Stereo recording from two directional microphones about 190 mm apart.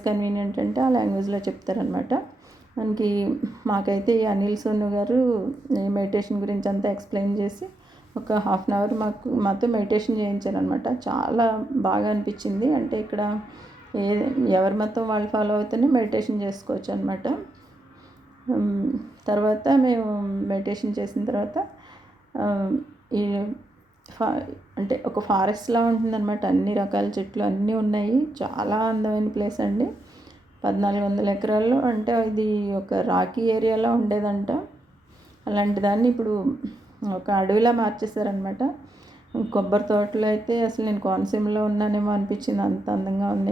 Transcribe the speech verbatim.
Convenient అంటే ఆ లాంగ్వేజ్లో చెప్తారనమాట. మనకి మాకైతే అనిల్ సోను గారు ఈ మెడిటేషన్ గురించి అంతా ఎక్స్ప్లెయిన్ చేసి ఒక హాఫ్ అన్ అవర్ మాకు మాతో మెడిటేషన్ చేయించారనమాట. చాలా బాగా అనిపించింది. అంటే ఇక్కడ ఏ ఎవరి మతం వాళ్ళు ఫాలో అవుతూనే మెడిటేషన్ చేసుకోవచ్చు అనమాట. తర్వాత మేము మెడిటేషన్ చేసిన తర్వాత ఈ ఫా అంటే ఒక ఫారెస్ట్లా ఉంటుందన్నమాట. అన్ని రకాల చెట్లు అన్నీ ఉన్నాయి. చాలా అందమైన ప్లేస్ అండి. పద్నాలుగు వందల ఎకరాల్లో అంటే ఇది ఒక రాకీ ఏరియాలో ఉండేదంట. అలాంటి దాన్ని ఇప్పుడు ఒక అడవిలా మార్చేశారనమాట. కొబ్బరి తోటలు అయితే అసలు నేను కోనసీమలో ఉన్నానేమో అనిపించింది, అంత అందంగా ఉన్నాయి.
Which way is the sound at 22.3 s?
20° right (ahead or behind).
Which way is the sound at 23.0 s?
20° right (ahead or behind).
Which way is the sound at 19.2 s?
20° right (ahead or behind).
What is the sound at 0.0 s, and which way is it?
A woman's voice, 20° right (ahead or behind).